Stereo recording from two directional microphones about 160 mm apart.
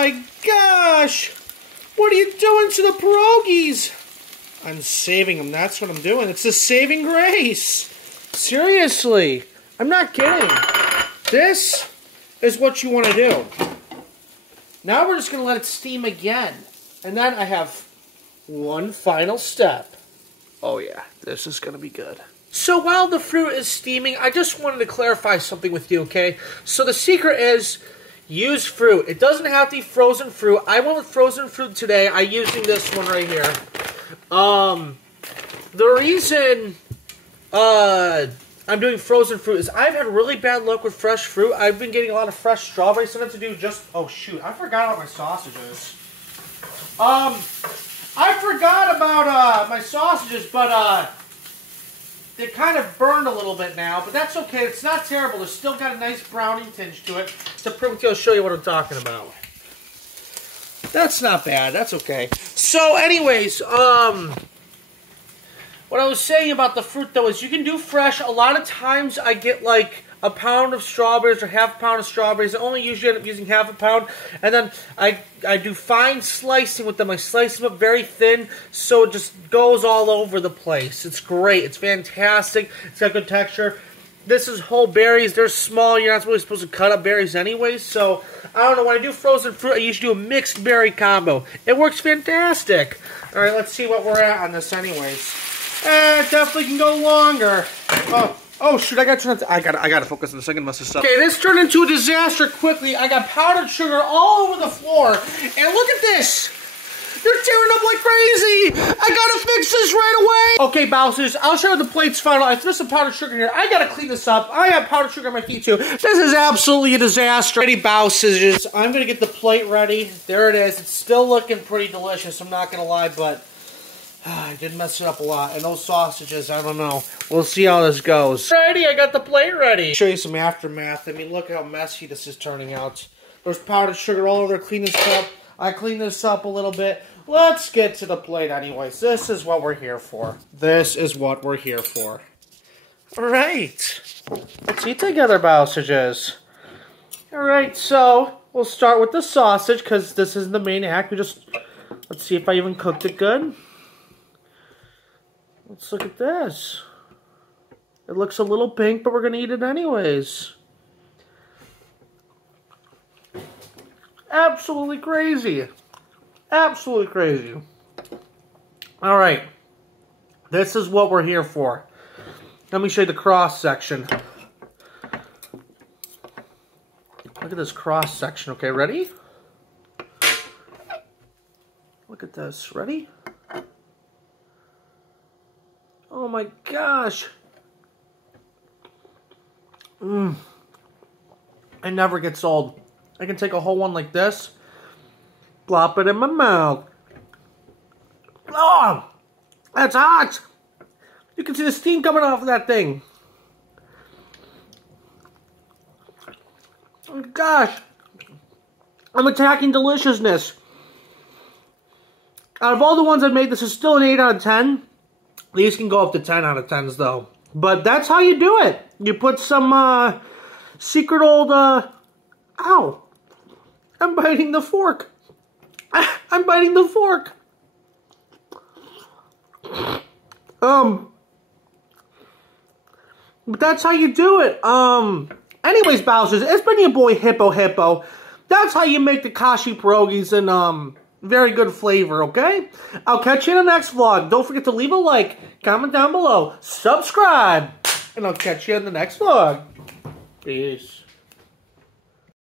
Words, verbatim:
My gosh! What are you doing to the pierogies? I'm saving them, that's what I'm doing. It's a saving grace. Seriously. I'm not kidding. This is what you want to do. Now we're just going to let it steam again. And then I have one final step. Oh yeah, this is going to be good. So while the fruit is steaming, I just wanted to clarify something with you, okay? So the secret is use fruit. It doesn't have to be frozen fruit. I went with frozen fruit today. I'm using this one right here. Um, the reason uh, I'm doing frozen fruit is I've had really bad luck with fresh fruit. I've been getting a lot of fresh strawberries. Sometimes to do just... Oh, shoot. I forgot about my sausages. Um, I forgot about uh, my sausages, but... Uh, They kind of burned a little bit now, but that's okay. It's not terrible. It's still got a nice browning tinge to it. To prove, I'll show you what I'm talking about. That's not bad. That's okay. So, anyways, um, what I was saying about the fruit, though, is you can do fresh. A lot of times I get, like, a pound of strawberries or half a pound of strawberries. I only usually end up using half a pound. And then I, I do fine slicing with them. I slice them up very thin so it just goes all over the place. It's great. It's fantastic. It's got good texture. This is whole berries. They're small. You're not really supposed to cut up berries anyway. So, I don't know. When I do frozen fruit, I usually do a mixed berry combo. It works fantastic. All right, let's see what we're at on this anyways. Eh, it definitely can go longer. Oh. Oh shoot! I got to turn. I got. I got to focus on the second mess of stuff. Okay, this turned into a disaster quickly. I got powdered sugar all over the floor, and look at this. They're tearing up like crazy. I gotta fix this right away. Okay, Bowsers, I'll show you the plate's final. I threw some powdered sugar here. I gotta clean this up. I have powdered sugar on my feet too. This is absolutely a disaster. Ready, Bowsers. I'm gonna get the plate ready. There it is. It's still looking pretty delicious. I'm not gonna lie, but. I did mess it up a lot. And those sausages, I don't know. We'll see how this goes. Alrighty, I got the plate ready. Show you some aftermath. I mean, look how messy this is turning out. There's powdered sugar all over. Clean this up. I cleaned this up a little bit. Let's get to the plate anyways. This is what we're here for. This is what we're here for. Alright. Let's eat together, Bowsages. Alright, so we'll start with the sausage because this is the main act. We just, let's see if I even cooked it good. Let's look at this. It looks a little pink, but we're going to eat it anyways. Absolutely crazy. Absolutely crazy. Alright. This is what we're here for. Let me show you the cross section. Look at this cross section. Okay, ready? Look at this. Ready? Oh my gosh. Mmm. It never gets old. I can take a whole one like this, plop it in my mouth. Oh, that's hot. You can see the steam coming off of that thing. Oh gosh. I'm attacking deliciousness. Out of all the ones I've made, this is still an eight out of ten. These can go up to ten out of tens though. But that's how you do it. You put some uh, secret old, uh, ow. I'm biting the fork. I'm biting the fork. Um, but that's how you do it. Um, anyways, Bowsers, it's been your boy Hippo Hippo. That's how you make the Kashi pierogies and, um... very good flavor, okay? I'll catch you in the next vlog. Don't forget to leave a like, comment down below, subscribe, and I'll catch you in the next vlog. Peace.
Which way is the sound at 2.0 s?
65° left (ahead or behind).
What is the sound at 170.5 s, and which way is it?
Speech, 20° right (ahead or behind).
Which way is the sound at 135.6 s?
15° left (ahead or behind).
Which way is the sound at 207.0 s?
20° right (ahead or behind).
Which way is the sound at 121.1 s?
40° left (ahead or behind).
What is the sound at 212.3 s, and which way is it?
Speech, 25° right (ahead or behind).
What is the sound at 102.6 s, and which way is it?
Speech, 30° left (ahead or behind).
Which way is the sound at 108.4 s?
15° right (ahead or behind).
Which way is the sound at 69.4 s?
15° left (ahead or behind).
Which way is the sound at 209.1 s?
25° right (ahead or behind).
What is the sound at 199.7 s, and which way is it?
Speech, 20° right (ahead or behind).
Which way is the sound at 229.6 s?
25° right (ahead or behind).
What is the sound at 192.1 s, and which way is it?
Speech, 20° right (ahead or behind).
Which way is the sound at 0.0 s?
65° left (ahead or behind).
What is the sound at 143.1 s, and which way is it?
Speech, 5° left (ahead or behind).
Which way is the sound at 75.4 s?
10° left (ahead or behind).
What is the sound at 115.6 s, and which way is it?
Speech, 15° right (ahead or behind).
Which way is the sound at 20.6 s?
5° right (ahead or behind).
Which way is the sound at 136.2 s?
30° left (ahead or behind).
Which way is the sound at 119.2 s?
45° left (ahead or behind).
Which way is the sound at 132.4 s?
35° left (ahead or behind).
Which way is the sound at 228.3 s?
25° right (ahead or behind).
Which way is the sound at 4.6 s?
60° left (ahead or behind).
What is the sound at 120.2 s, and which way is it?
Speech, 30° left (ahead or behind).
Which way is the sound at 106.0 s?
25° left (ahead or behind).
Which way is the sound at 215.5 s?
35° right (ahead or behind).